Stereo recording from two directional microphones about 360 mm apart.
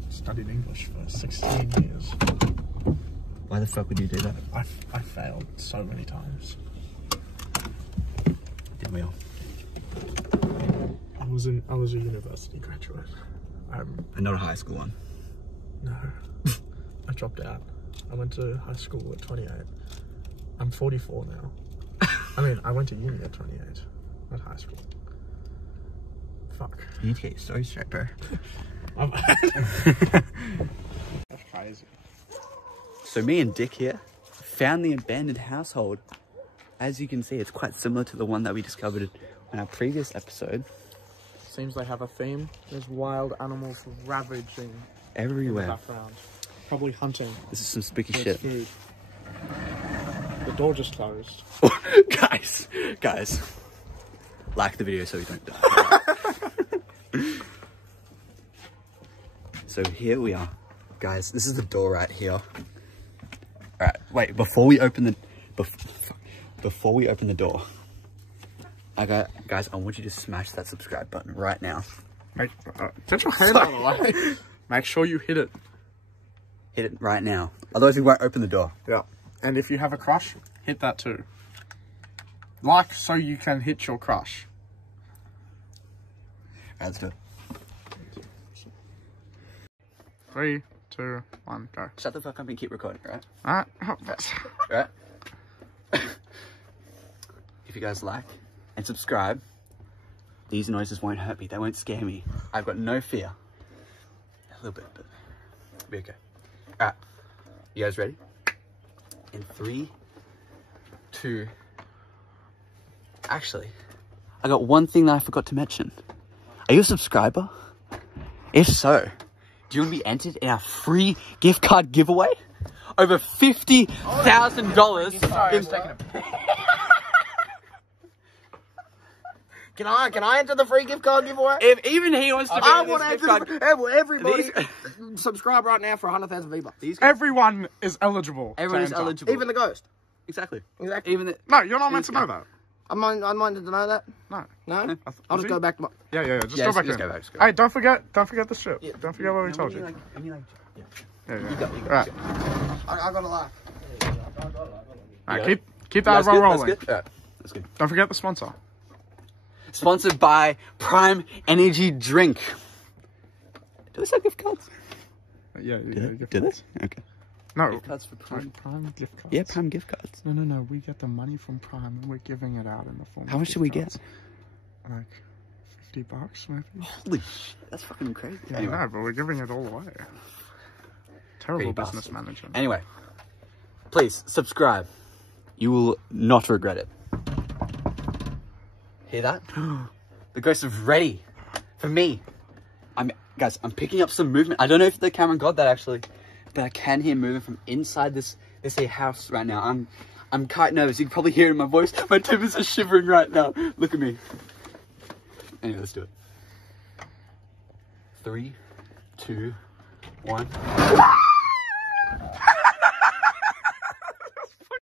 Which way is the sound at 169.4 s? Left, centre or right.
Left.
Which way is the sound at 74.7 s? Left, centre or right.
Centre.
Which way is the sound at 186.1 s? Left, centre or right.
Centre.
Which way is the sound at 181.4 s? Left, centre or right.
Centre.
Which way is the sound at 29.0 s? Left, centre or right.
Centre.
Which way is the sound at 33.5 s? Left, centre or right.
Centre.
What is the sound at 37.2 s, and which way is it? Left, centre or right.
Speech, centre.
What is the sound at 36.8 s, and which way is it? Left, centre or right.
Speech, centre.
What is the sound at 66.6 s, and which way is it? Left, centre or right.
Speech, centre.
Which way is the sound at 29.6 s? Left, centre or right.
Centre.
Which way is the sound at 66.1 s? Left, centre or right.
Right.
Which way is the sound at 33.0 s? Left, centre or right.
Centre.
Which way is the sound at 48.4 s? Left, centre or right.
Right.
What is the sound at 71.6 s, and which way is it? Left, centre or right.
Speech, centre.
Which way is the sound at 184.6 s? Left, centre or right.
Centre.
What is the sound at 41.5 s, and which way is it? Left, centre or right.
Speech, centre.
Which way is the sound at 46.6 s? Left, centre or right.
Right.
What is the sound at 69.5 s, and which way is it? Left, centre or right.
Speech, centre.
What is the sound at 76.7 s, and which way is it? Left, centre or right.
Speech, centre.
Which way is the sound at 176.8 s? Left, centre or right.
Centre.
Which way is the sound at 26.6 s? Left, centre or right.
Centre.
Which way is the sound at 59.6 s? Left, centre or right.
Centre.